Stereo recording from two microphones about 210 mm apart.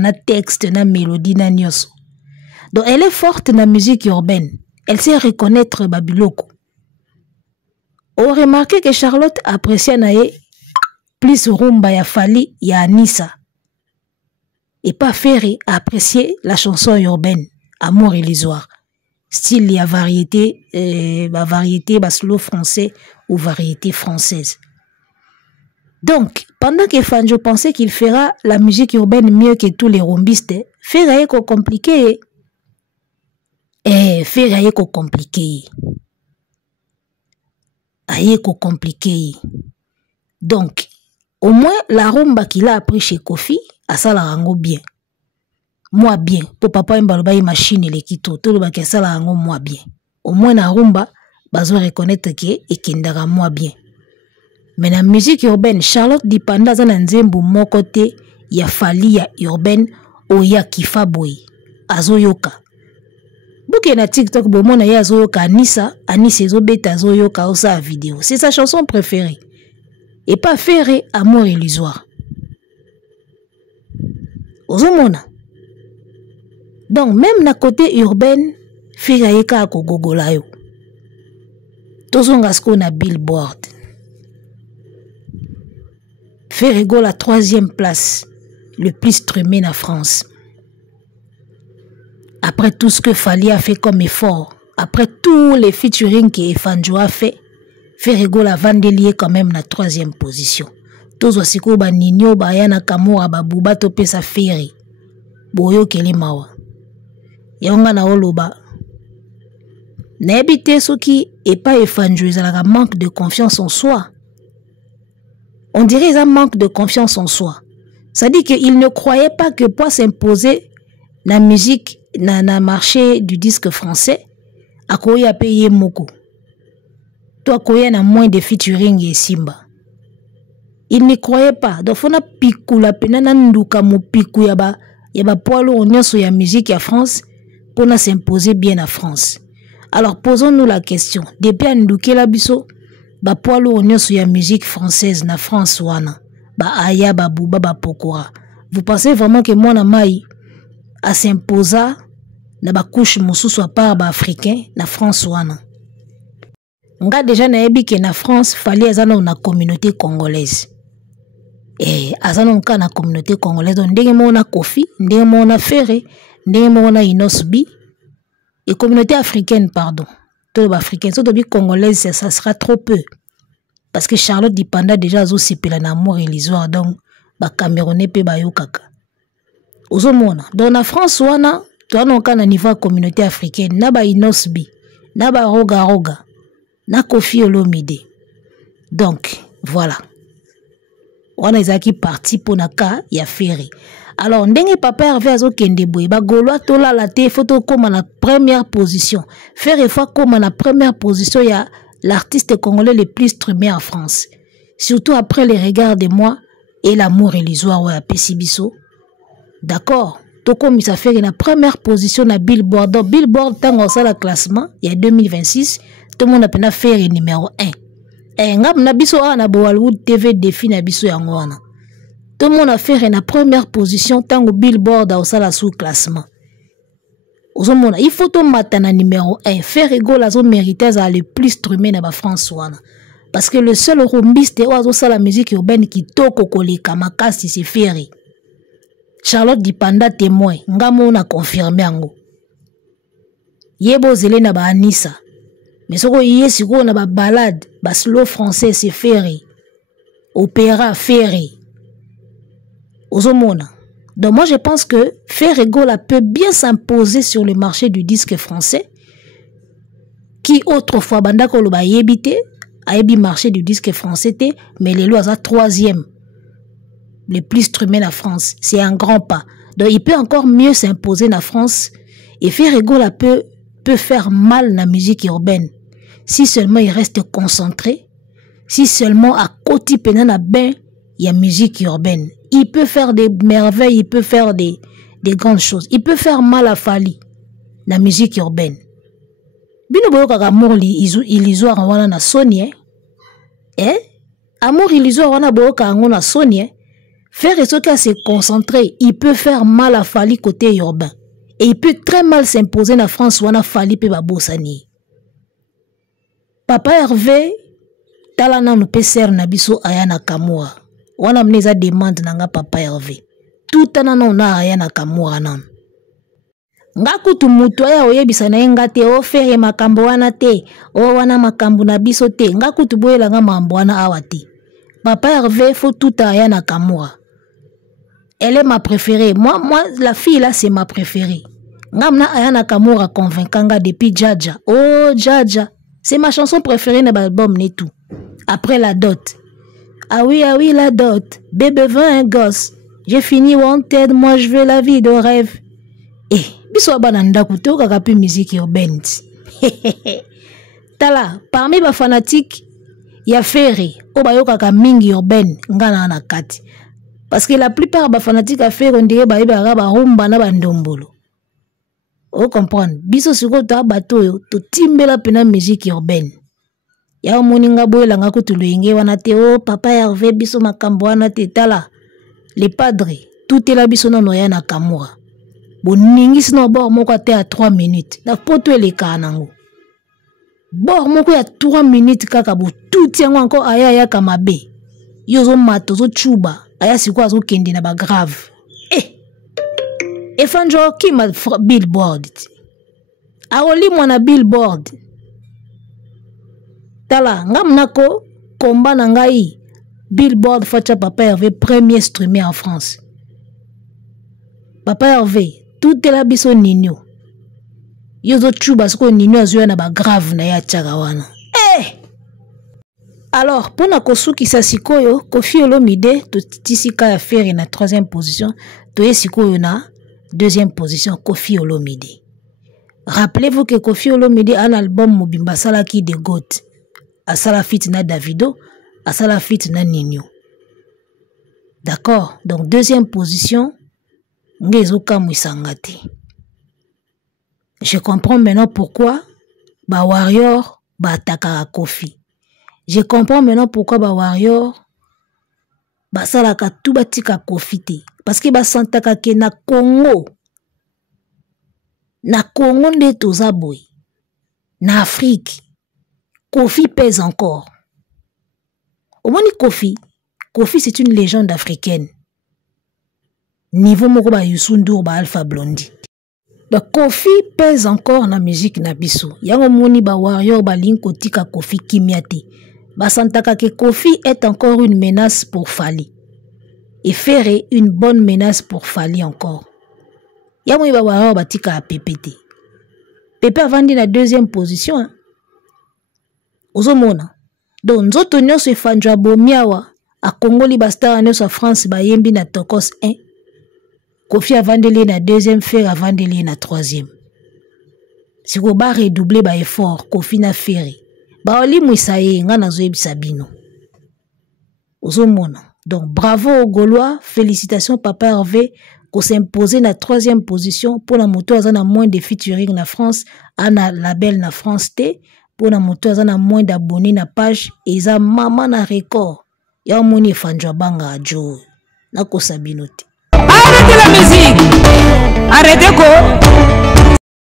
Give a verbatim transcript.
na texte na mélodie na nyonso. Donc elle est forte na musique urbaine. Elle sait reconnaître babiloko. On remarque que Charlotte apprécie nae plus rumba ya Fally ya Anissa. Et pas Ferry apprécier la chanson urbaine Amour illusoire. Style ya variété euh, ba variété ba slow français ou variété française. Donc, pendant que Fanjo pensait qu'il fera la musique urbaine mieux que tous les rumbistes, Ferry est compliqué. Eh, Ferry est compliqué. Aïe compliqué. Donc, au moins la rumba qu'il a appris chez Kofi, à ça la rango bien. Moi bien. Pour papa mbaloba y machine les kito, tout le baké ça la rango moi bien. Au moins la rumba, bazo reconnaître que et kindara moi bien. Mais la musique urbaine, Charlotte dipanda za nzembo mon côté, ya Fally ya urbaine o ya kifa boy. Azo yoka. Bouke na TikTok bomona ya azo yoka Anissa, Anissa zo beta azo yoka o sa vidéo. C'est sa chanson préférée. Et pas Ferry Amour illusoire. Ozomona. Donc même na côté urbaine, Ferry yeka ko gogola yo. Tozonga sko na Billboard. Ferry go la troisième place, le plus streamé en France. Après tout ce que Fally a fait comme effort, après tous les featuring que Fanjo a fait, Ferry go la Vandelier quand même la troisième position. Tous aussi ko ba Nino ba yana Kamura ba Bouba topé sa Ferry. Boyo keli mawa. Yonga na oloba. N'habite soki et pas Fanjo, ils ont un manque de confiance en soi. On dirait qu'ils ont un manque de confiance en soi. Ça dit qu'ils ne croyaient pas que pour s'imposer la musique dans le marché du disque français, à quoi il a payé Moko. Toi, quoi il y a moins de featuring et Simba. Ils ne croyaient pas. Donc, on a piku la penana nduka mo piku yaba yaba poilo on sur la musique à France pour s'imposer bien à France. Alors, posons-nous la question. Depuis à ndouké la biso, ba poilo on sur la musique française na France wana. Ba aya ba bouba ba pokora. Vous pensez vraiment que moi na mai à s'imposer na ba couche moussou soit par ba africain na France wana. Nga déjà na ebi que na France fallait azana na communauté congolaise. Et azana on na communauté congolaise donc ndenge mo na Kofi, ndenge mo na Ferry, ndenge mo na Inosbi et communauté africaine pardon. Tout ba africain so de bi congolaise ça, ça sera trop peu. Parce que Charlotte dipanda déjà zo sepela na Amour illusoire donc ba Camerounais pe ba yokaka. Ozomona donc na France wana toi non kana niveau communauté africaine na ba Inosbi, na ba Roga Roga, na Kofi Olomide. Donc voilà. On a qui parti pour naka ya Ferry. Alors ndenge papa Hervé azo kende boy ba goloa tola la te photo comme la première position. Ferry fois comme la première position ya l'artiste congolais le plus streamé en France. Surtout après les regards de moi et l'amour illusoire ouais à Pessibiso. D'accord. To comme ça fait la première position na Billboard. Donc Billboard tango ça la classement il y a deux mille vingt-six, tout le monde a pena Ferry numéro un. Et ngam na biso na Bollywood T V défi na biso yango wana. Tout le monde a fait la première position tango Billboard au sala sous classement. Ozomona, il faut to matana numéro un. Ferry go la zone mériteuse à le plus streamé na ba France wana. Parce que le seul rumbiste oazo sala musique urbaine qui toko koleka makasi c'est Ferry. Charlotte dipanda témoin, ngamo na confirmé yango. Yebo zele na ba Anissa. Mais soko yé siko na ba balade, ba slow français c'est Ferry. Opéra Ferry. Ozomona. Donc moi je pense que Ferry Gola peut bien s'imposer sur le marché du disque français qui autrefois banda ko lo ba yebité a yebi marché du disque français té mais les lois à troisième le plus streamé la France. C'est un grand pas. Donc il peut encore mieux s'imposer la France et Ferregola peut peut faire mal la musique urbaine. Si seulement il reste concentré, si seulement à côté pendant ben il y a musique urbaine. Il peut faire des merveilles, il peut faire des des grandes choses. Il peut faire mal à Fali, la musique urbaine. Bino boyo kaka amour illusoire wana na Sonia. Eh? Amour illusoire wana boyo kaka na Sonia. Faire ce qu'à se concentrer, il peut faire mal à Fali côté urbain. Et il peut très mal s'imposer na France wana Fali pe babosani. Papa Hervé talana nous peut ser na biso ayana kamwa. Wana mneza demande nanga Papa Hervé. Tout anana na ayana kamwa nan. Nga kutu mutu aya oyebisa na yenga te o fere makambo wana te o wana makambo na biso te nga kutu boyela nga mambo wana awa te. Papa Hervé faut tout ayana kamwa. Elle est ma préférée. Moi moi la fille là c'est ma préférée. Nga mna ayana kamwa convaincanga depuis Djaja. Oh Djaja, c'est ma chanson préférée na l'album ne tout. Après la dot. Ah oui ah oui la dot. Bébé veut un gosse. J'ai fini wanted, moi je veux la vie de rêve. Eh, biso bananda koute o kaka pe musique urbaine. Tala, parmi ba fanatiques, ya Ferré, o ba yo kaka mingi urbaine ngana na kati. Parce que la plupart ba fanatiques a Ferré on dirait ba iba ba rumba na ba ndombolo. O comprendre, biso siko ta bato yo to timbela pena musique urbaine. Ya moninga boyela nga kutu loyenge wana te o Papa Hervé biso makambo wana te tala. Les padres, tout est là biso na noya na kamura. Bon ningisi no bord moko te à trois minutes. Na poto ele kanango. Bord moko ya trois minutes kaka bo tout yango encore aya ya kamabe. Yozo mato zo chuba, aya sikwa zo kende na ba grave. Eh. E fanjo ki ma billboard. Awoli mwana billboard. Tala ngam nako komba na ngai. Billboard Facha Papa Hervé premier streamé en France. Papa Hervé, tout est là biso nino. Yozo chuba sko nino azuya na ba grave na ya chagawana. Eh! Alors, pour na kosuki sa sikoyo, Koffi Olomide, to tisika ya Ferré na troisième position, to ye sikoyo na deuxième position, Koffi Olomide. Rappelez-vous que Koffi Olomide a un album Mobimba Salaki de Goat. A Salafit na Davido. À Salafit na Nino. D'accord? Donc, deuxième position, Ngezoka Mouissangati. Je comprends maintenant pourquoi Ba Warrior Ba Ataka à Koffi. Je comprends maintenant pourquoi Ba Warrior Ba Salaka tout batika Koffi te. Parce que Ba Santaka ke na Congo. Na Congo de Tozaboy. Na Afrique. Koffi pèse encore. Au moins Koffi, Koffi c'est une légende africaine. Niveau Moroba Youssou ba Alpha Blondy. Donc Koffi pèse encore dans la musique nabiso. Yango moni ba warrior ba linko tika Koffi kimiate. Ba santaka ke Koffi est encore une menace pour Fali. Et Ferré une bonne menace pour Fali encore. Yango ba warrior ba tika a Pépé. Pépé a vendu la deuxième position. Hein? Ozomona. Donc, nous avons ce Fandra Bomiawa à Congo Libastar en France, Bayembi na Tokos un. Koffi a vendu na deuxième, Ferré a vendu na troisième. Si vous avez redoublé ba effort, Koffi na Ferré. Ba oli mouissaye, nga na zoebi sabino. Ozomona. Donc, bravo aux Gaulois, félicitations Papa Hervé, qu'on s'imposait na troisième position pour la moto à moins de featuring na France, à na label na France T. Pour la moto azana moins d'abonnés na page et za maman na record ya moni Fandra banga ajo na ko sabinote. Arrêtez la musique, arrêtez quoi.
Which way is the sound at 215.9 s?
50° left (ahead or behind).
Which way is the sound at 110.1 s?
50° left (ahead or behind).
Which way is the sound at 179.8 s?
55° left (ahead or behind).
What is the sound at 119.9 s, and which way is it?
A woman's voice, 45° left (ahead or behind).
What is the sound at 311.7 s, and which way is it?
Speech, 45° left (ahead or behind).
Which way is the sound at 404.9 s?
45° left (ahead or behind).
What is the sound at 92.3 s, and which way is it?
Speech, 50° left (ahead or behind).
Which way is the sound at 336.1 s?
50° left (ahead or behind).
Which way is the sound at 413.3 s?
45° left (ahead or behind).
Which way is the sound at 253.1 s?
50° left (ahead or behind).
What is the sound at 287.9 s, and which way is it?
Speech, 45° left (ahead or behind).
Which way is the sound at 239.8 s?
50° left (ahead or behind).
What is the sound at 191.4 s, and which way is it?
Speech, 45° left (ahead or behind).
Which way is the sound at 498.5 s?
45° left (ahead or behind).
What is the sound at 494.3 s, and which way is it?
Speech, 45° left (ahead or behind).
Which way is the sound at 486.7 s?
50° left (ahead or behind).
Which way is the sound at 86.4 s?
50° left (ahead or behind).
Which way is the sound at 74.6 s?
50° left (ahead or behind).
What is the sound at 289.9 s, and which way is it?
Speech, 50° left (ahead or behind).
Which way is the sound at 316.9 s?
45° left (ahead or behind).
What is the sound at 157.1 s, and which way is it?
Speech, 50° left (ahead or behind).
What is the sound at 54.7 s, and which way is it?
Speech, 50° left (ahead or behind).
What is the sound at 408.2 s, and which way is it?
Speech, 50° left (ahead or behind).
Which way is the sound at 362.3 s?
50° left (ahead or behind).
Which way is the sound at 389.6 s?
45° left (ahead or behind).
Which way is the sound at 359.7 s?
50° left (ahead or behind).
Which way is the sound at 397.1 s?
45° left (ahead or behind).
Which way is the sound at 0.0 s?
50° left (ahead or behind).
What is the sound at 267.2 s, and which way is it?
A woman's voice, 50° left (ahead or behind).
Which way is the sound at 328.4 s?
45° left (ahead or behind).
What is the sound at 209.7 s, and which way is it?
Speech, 50° left (ahead or behind).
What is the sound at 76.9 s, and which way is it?
Speech, 50° left (ahead or behind).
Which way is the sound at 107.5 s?
50° left (ahead or behind).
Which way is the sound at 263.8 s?
45° left (ahead or behind).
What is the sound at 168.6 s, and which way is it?
Speech, 50° left (ahead or behind).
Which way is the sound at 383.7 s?
45° left (ahead or behind).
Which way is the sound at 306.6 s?
45° left (ahead or behind).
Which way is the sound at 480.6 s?
45° left (ahead or behind).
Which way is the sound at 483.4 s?
45° left (ahead or behind).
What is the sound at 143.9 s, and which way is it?
Speech, 55° left (ahead or behind).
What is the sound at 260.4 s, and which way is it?
Speech, 50° left (ahead or behind).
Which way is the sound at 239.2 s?
50° left (ahead or behind).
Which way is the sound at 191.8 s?
45° left (ahead or behind).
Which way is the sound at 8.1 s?
50° left (ahead or behind).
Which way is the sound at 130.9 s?
50° left (ahead or behind).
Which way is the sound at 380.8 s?
50° left (ahead or behind).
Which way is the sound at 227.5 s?
50° left (ahead or behind).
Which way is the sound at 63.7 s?
50° left (ahead or behind).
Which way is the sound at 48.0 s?
55° left (ahead or behind).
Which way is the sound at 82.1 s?
50° left (ahead or behind).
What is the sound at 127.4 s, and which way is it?
A woman's voice, 55° left (ahead or behind).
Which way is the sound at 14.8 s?
50° left (ahead or behind).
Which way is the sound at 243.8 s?
45° left (ahead or behind).